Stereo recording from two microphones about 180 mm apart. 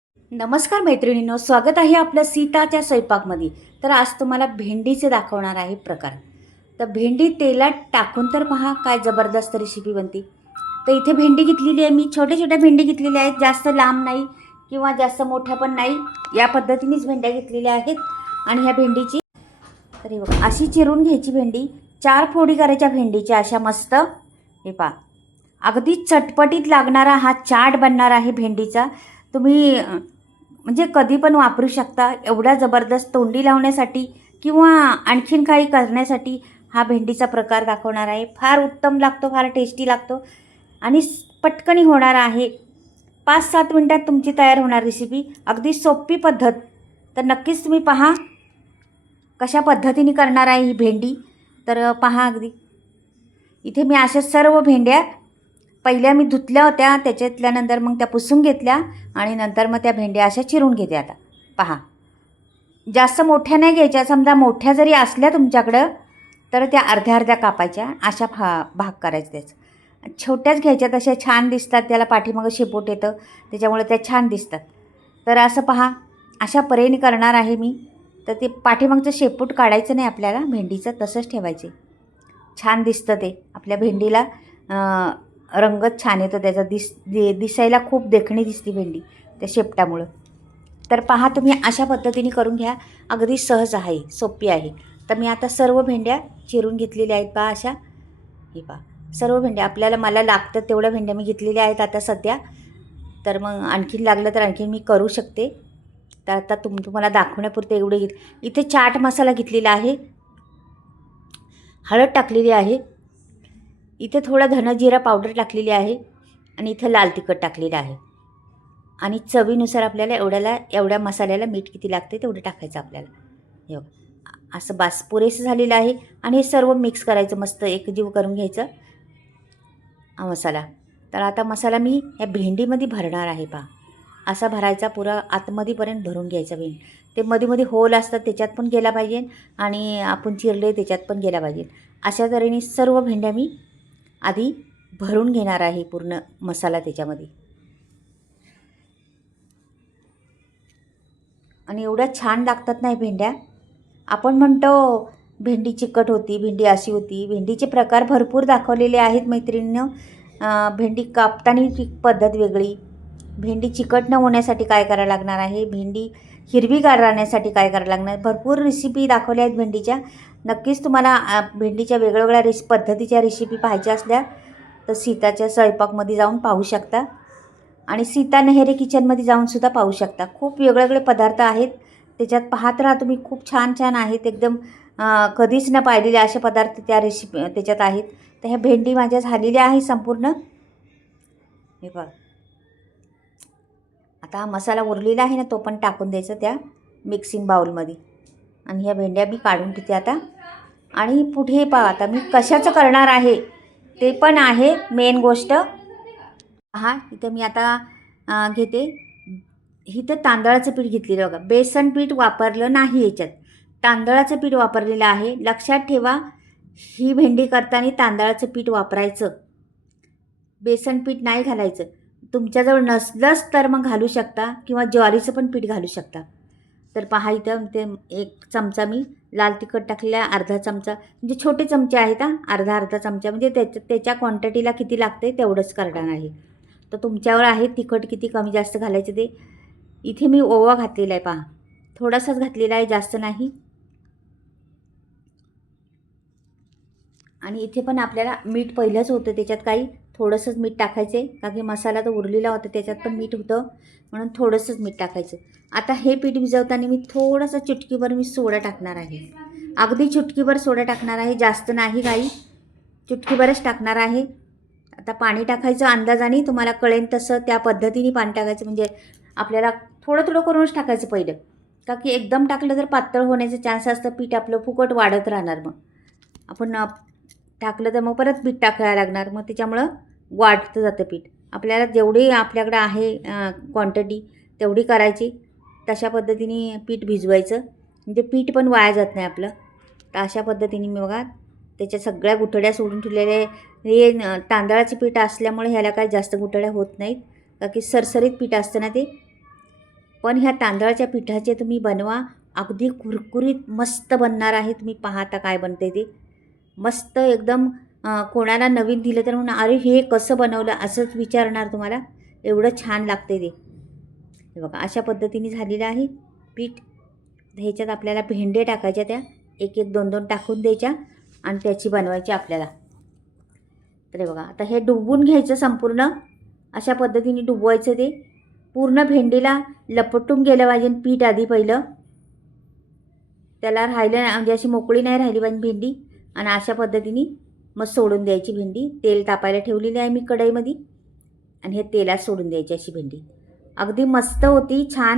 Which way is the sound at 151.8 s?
5° right (ahead or behind).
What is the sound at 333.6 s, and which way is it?
A woman's voice, 10° right (ahead or behind).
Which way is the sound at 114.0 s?
10° right (ahead or behind).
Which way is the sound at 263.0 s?
10° right (ahead or behind).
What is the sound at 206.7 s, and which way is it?
A woman's voice, 15° right (ahead or behind).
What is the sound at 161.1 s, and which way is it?
A woman's voice, centre (ahead or behind).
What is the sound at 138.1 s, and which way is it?
A woman's voice, 10° right (ahead or behind).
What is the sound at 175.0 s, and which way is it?
A woman's voice, centre (ahead or behind).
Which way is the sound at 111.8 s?
10° right (ahead or behind).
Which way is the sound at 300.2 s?
Centre (ahead or behind).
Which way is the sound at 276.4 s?
5° right (ahead or behind).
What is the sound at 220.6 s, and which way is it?
A woman's voice, 10° right (ahead or behind).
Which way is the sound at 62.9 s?
Centre (ahead or behind).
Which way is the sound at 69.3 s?
5° left (ahead or behind).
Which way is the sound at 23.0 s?
10° right (ahead or behind).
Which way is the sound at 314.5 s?
5° right (ahead or behind).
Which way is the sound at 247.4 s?
10° right (ahead or behind).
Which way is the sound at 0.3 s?
15° right (ahead or behind).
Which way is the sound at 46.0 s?
10° right (ahead or behind).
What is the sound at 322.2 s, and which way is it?
A woman's voice, 5° right (ahead or behind).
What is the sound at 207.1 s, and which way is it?
A woman's voice, 15° right (ahead or behind).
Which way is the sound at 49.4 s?
5° right (ahead or behind).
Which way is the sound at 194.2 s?
5° right (ahead or behind).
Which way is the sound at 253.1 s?
5° right (ahead or behind).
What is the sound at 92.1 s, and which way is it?
A woman's voice, 5° right (ahead or behind).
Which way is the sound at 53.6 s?
Centre (ahead or behind).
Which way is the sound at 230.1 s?
5° right (ahead or behind).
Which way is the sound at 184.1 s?
Centre (ahead or behind).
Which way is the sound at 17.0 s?
25° right (ahead or behind).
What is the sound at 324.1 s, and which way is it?
A woman's voice, 10° right (ahead or behind).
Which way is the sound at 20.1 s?
15° right (ahead or behind).